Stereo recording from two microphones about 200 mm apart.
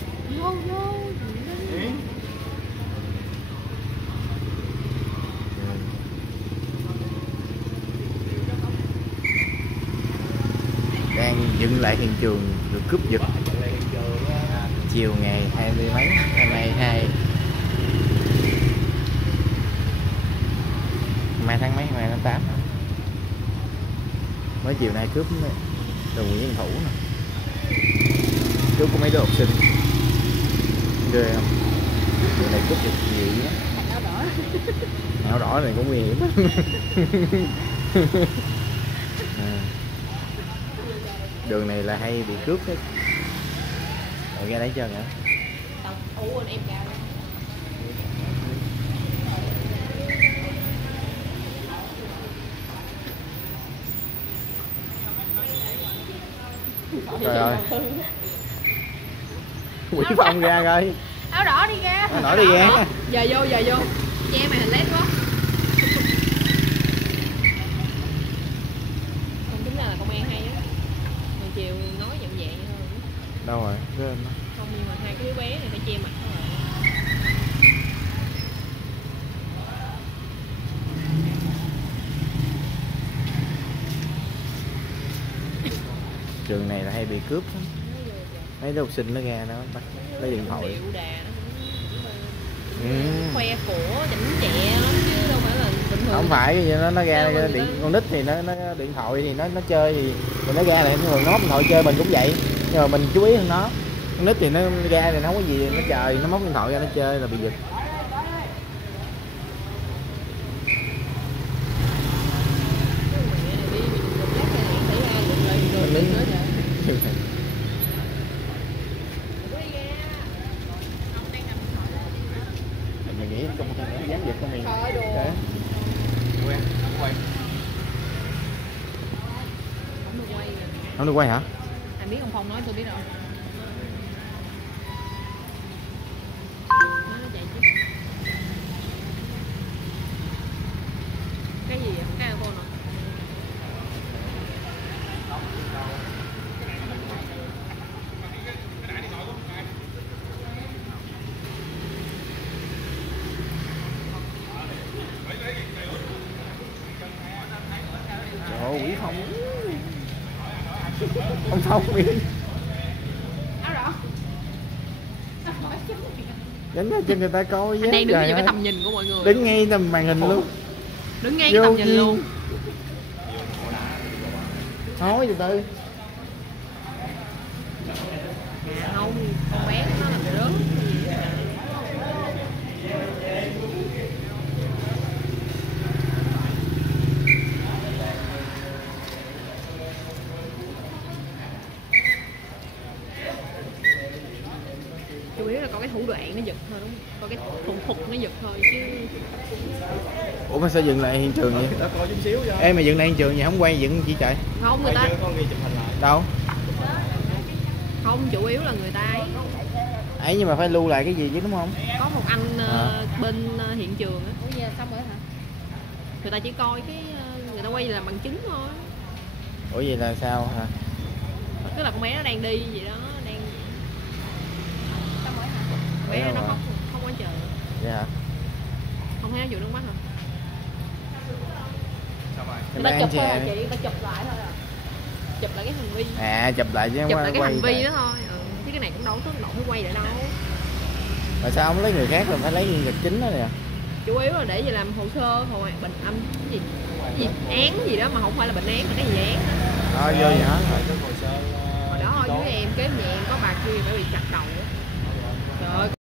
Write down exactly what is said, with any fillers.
No, no. Eh? Đang dựng lại hiện trường được cướp giật chiều ngày hai mươi mấy hai mươi hai mai tháng mấy mai tháng tám mới chiều nay cướp từ Nguyễn Văn Thủ nè, cướp có mấy đứa học sinh ghê không? Điều này cướp giật gì á, áo đỏ này cũng nguy hiểm. À. Đường này là hay bị cướp đấy. Rồi ra đấy cho nữa. Trời ơi. Quỷ Phong ra rồi. Áo đỏ đi ra. Áo đỏ đi ra. Giờ vô giờ vô. Che mày hình led quá. Không tính ra là công an hay á. Hồi chiều nói giọng dạng vậy thôi. Đâu rồi? Quên đó. Không, nhưng mà hai cái đứa bé này phải che mặt thôi. Trường này là hay bị cướp lắm. Mấy đứa học sinh nó ra nó bắt lấy điện thoại. Ừ. Khoe của chỉnh trẻ lắm chứ đâu phải là bình thường. Không phải cái gì nó nó ra nó điện con nít thì nó nó điện thoại thì nó nó chơi thì mình nó ra lại người nó điện thoại chơi mình cũng vậy, nhưng mà mình chú ý hơn nó. Con nít thì nó ra thì nó không có gì, nó chờ nó móc điện thoại ra nó chơi là bị giật. Dán giật con mình. Không được quay hả? Anh biết ông Phong nói tôi biết rồi. Nói nó chạy chứ. Cái gì vậy? Cái iPhone hả? Ồ, Quỷ Phong. Ông Phong đi. Áo đỏ. Đánh ra cho người ta coi với. Anh đang đứng vô cái tầm nhìn của mọi người. Đứng ngay tầm màn hình luôn. Đứng ngay cái tầm nhìn luôn. Nói từ từ. À, không, con bé nó làm rớt. Chủ yếu là có cái thủ đoạn nó giật thôi, đúng không? Có cái thủ thuật nó giật thôi chứ. Ủa mà sao dừng lại hiện trường vậy? Đó, coi chút xíu cho. Ê mà dừng lại hiện trường vậy không quay dựng chi trời? Không, người ta đâu? Không, chủ yếu là người ta ấy. Ấy nhưng mà phải lưu lại cái gì chứ đúng không? Có một anh à. bên hiện trường á. Ủa giờ xong rồi hả? Người ta chỉ coi cái người ta quay làm bằng chứng thôi. Ủa vậy là sao hả? Tức là con bé nó đang đi gì đó, đang xong rồi hả? Con bé nó khóc không có chờ. Vậy hả? Không thấy nó chịu nước mắt hả? Người ta chụp thôi à chị, người ta chụp lại thôi à. Chụp lại cái hành vi. À chụp lại chứ không chụp lại cái hành vi đó thôi. Ừ. Chứ cái này cũng đâu có đâu phải quay lại đâu. Mà sao không lấy người khác rồi phải lấy nhân vật chính đó nè. Chủ yếu là để về làm hồ sơ hồi bệnh âm cái gì cái gì án gì đó mà không phải là bệnh án mà cái gì án đó. Thôi vô vậy hả? Hồi đó ở dưới em kế nhà em có bà kia phải bị chặt đầu. Trời ơi.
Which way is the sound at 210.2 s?
20° left (ahead or behind).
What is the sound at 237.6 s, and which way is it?
Speech, 55° right (ahead or behind).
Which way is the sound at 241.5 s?
15° left (ahead or behind).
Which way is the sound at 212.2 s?
40° right (ahead or behind).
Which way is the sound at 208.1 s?
40° right (ahead or behind).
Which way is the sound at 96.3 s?
15° left (ahead or behind).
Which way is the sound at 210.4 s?
10° left (ahead or behind).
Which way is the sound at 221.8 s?
40° right (ahead or behind).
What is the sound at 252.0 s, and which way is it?
Vehicle, 45° right (ahead or behind).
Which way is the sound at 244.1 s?
35° right (ahead or behind).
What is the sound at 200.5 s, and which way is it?
Speech, 15° left (ahead or behind).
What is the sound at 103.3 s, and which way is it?
Speech, 15° left (ahead or behind).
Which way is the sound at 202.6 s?
40° left (ahead or behind).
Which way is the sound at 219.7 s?
25° left (ahead or behind).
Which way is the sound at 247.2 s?
35° right (ahead or behind).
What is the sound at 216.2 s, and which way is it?
Speech, 35° right (ahead or behind).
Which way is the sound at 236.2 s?
10° left (ahead or behind).